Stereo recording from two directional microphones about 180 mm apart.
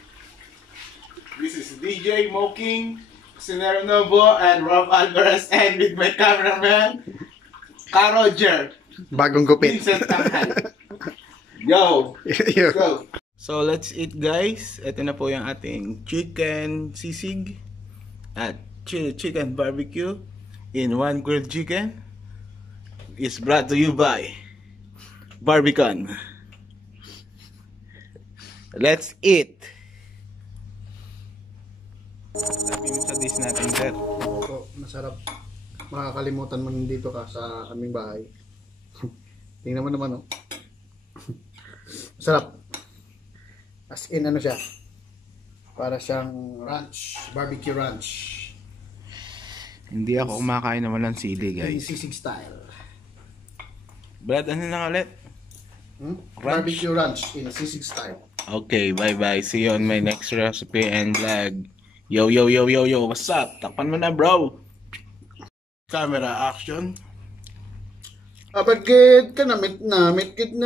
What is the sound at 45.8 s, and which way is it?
Speech, 10° left (ahead or behind).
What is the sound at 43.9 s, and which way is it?
Speech, 25° left (ahead or behind).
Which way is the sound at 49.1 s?
25° right (ahead or behind).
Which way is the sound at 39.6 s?
Centre (ahead or behind).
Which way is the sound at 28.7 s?
5° right (ahead or behind).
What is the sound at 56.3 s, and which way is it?
Speech, centre (ahead or behind).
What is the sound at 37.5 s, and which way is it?
Speech, 15° right (ahead or behind).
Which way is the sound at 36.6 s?
5° right (ahead or behind).